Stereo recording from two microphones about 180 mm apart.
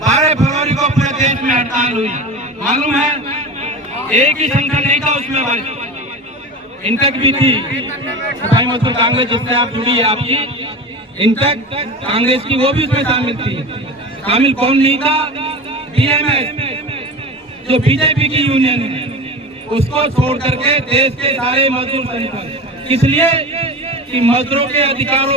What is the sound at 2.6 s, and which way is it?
A man's voice, 40° right (ahead or behind).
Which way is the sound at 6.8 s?
30° right (ahead or behind).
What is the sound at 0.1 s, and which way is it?
Heart sounds, 40° right (ahead or behind).